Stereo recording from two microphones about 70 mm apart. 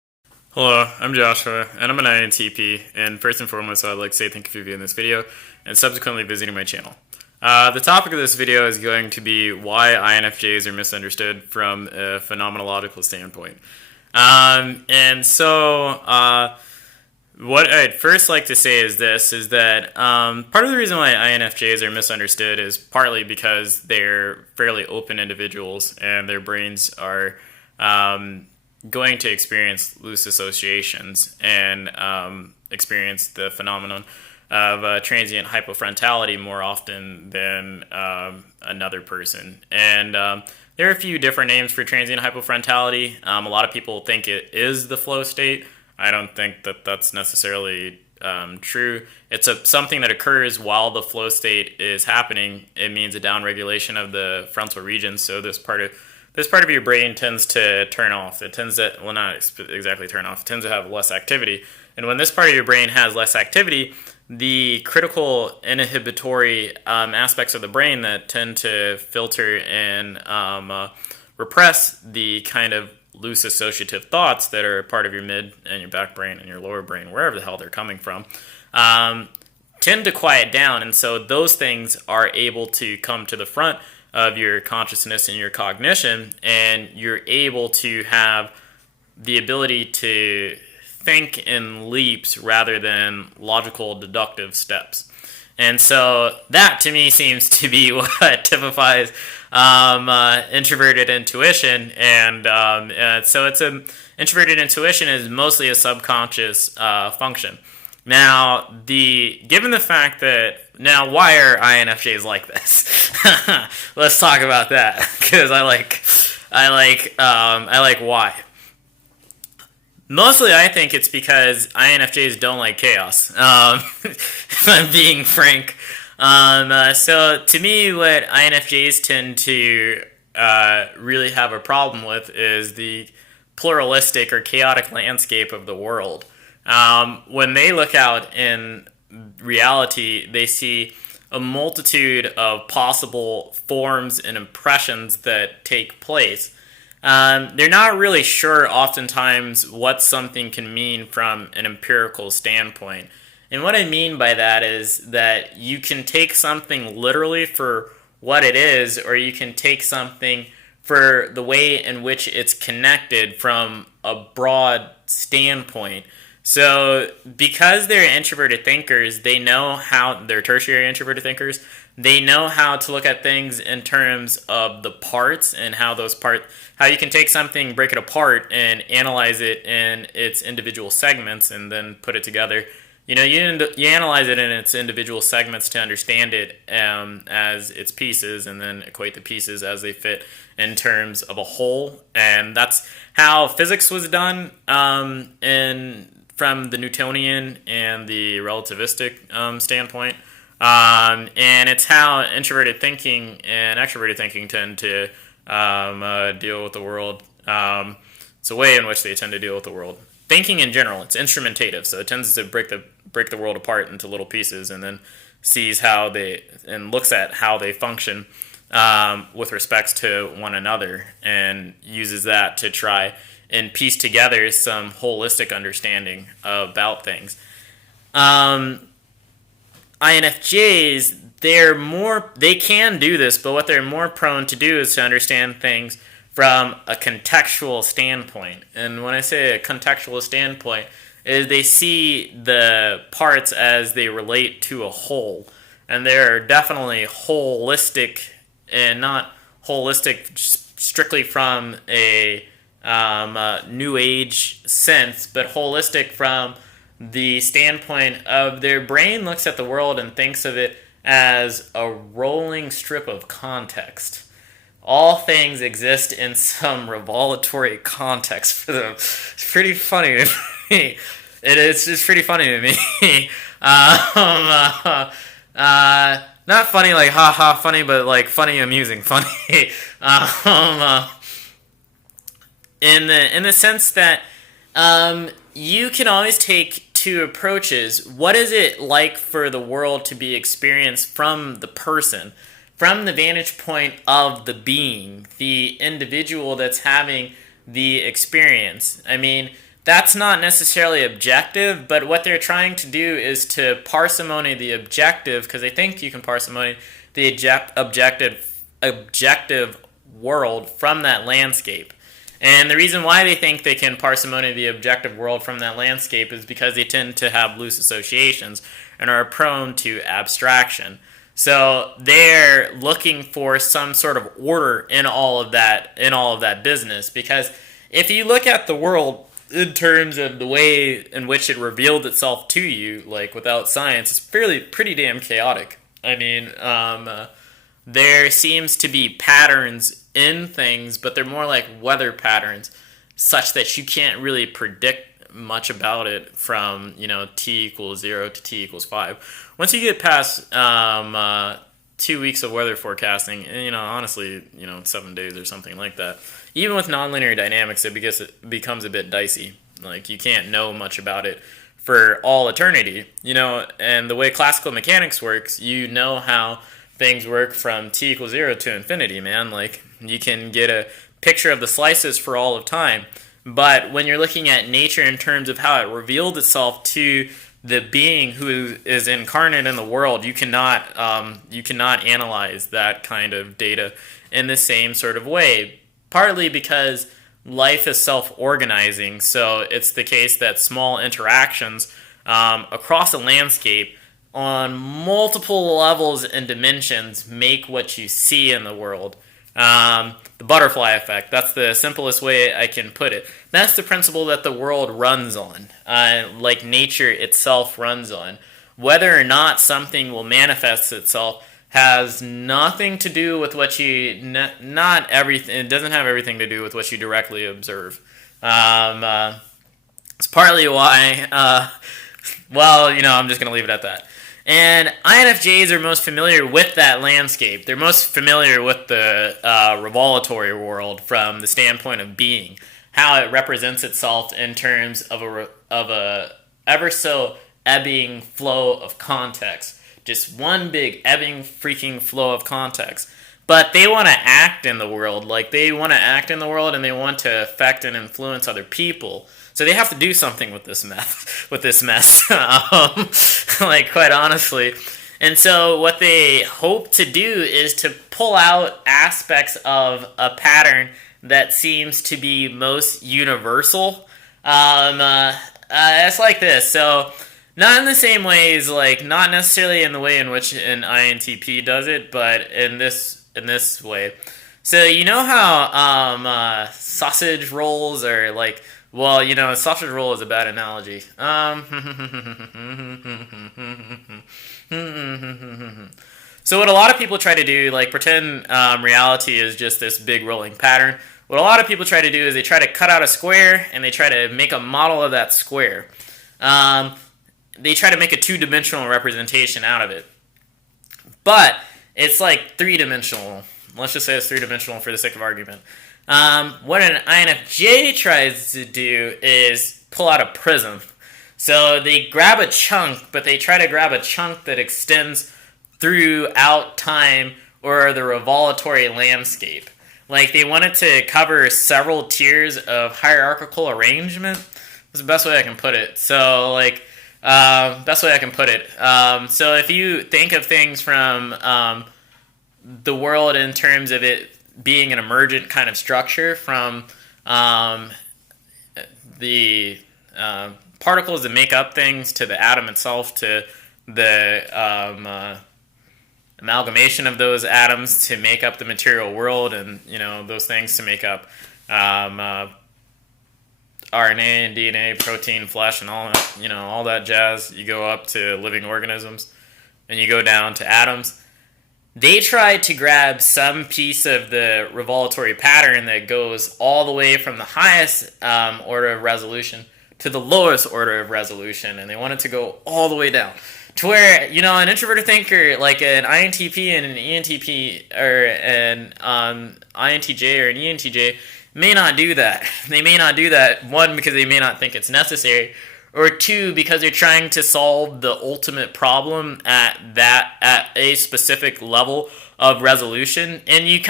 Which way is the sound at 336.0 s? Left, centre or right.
Centre.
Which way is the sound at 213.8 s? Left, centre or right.
Right.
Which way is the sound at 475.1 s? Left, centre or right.
Right.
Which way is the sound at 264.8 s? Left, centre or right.
Right.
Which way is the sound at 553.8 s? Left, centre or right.
Right.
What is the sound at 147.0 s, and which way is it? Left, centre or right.
Mantra, right.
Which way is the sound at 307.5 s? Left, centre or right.
Right.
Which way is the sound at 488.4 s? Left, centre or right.
Right.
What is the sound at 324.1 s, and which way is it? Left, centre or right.
Speech, right.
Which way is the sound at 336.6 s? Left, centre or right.
Right.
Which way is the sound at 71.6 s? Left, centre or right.
Centre.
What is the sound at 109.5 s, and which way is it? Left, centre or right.
Speech, centre.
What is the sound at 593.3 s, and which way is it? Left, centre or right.
Speech, right.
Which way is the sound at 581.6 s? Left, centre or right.
Right.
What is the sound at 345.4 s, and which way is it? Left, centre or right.
Speech, right.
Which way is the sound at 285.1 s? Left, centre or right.
Right.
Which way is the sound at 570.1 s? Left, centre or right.
Right.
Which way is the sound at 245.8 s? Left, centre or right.
Right.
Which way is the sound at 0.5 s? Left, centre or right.
Centre.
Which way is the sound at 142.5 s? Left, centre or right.
Right.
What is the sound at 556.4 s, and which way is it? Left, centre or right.
Speech, right.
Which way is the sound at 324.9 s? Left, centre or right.
Right.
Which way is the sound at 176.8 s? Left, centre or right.
Right.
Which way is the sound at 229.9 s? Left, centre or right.
Right.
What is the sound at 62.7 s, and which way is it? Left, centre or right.
Speech, right.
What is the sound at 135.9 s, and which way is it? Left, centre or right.
Speech, right.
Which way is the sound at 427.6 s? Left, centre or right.
Right.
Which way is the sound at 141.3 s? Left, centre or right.
Right.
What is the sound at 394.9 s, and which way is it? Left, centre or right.
Speech, right.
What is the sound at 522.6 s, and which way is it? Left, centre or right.
Speech, right.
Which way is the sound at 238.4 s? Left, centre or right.
Right.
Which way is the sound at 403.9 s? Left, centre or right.
Right.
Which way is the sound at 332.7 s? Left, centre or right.
Right.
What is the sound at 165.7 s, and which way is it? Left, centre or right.
Speech, right.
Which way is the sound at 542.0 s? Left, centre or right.
Right.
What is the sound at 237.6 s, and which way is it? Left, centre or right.
Speech, centre.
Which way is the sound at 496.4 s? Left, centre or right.
Right.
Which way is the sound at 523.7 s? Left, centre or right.
Right.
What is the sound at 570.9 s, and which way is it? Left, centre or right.
Speech, right.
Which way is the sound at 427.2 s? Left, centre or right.
Right.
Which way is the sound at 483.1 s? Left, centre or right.
Right.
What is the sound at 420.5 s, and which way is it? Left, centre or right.
Speech, right.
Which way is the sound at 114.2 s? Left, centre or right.
Centre.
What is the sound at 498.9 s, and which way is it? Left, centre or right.
Speech, right.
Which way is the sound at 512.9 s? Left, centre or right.
Right.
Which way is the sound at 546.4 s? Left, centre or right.
Right.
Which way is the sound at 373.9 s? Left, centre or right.
Right.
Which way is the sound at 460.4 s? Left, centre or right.
Right.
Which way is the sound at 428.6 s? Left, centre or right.
Right.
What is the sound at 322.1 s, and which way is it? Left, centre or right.
Speech, right.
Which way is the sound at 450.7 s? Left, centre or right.
Right.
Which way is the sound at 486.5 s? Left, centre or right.
Right.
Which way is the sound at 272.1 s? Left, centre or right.
Right.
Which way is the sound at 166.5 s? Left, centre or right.
Right.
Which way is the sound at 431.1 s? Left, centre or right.
Right.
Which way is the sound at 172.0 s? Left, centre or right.
Right.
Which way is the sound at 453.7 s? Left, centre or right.
Centre.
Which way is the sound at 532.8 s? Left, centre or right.
Right.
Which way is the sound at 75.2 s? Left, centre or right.
Right.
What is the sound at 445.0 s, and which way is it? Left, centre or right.
Speech, right.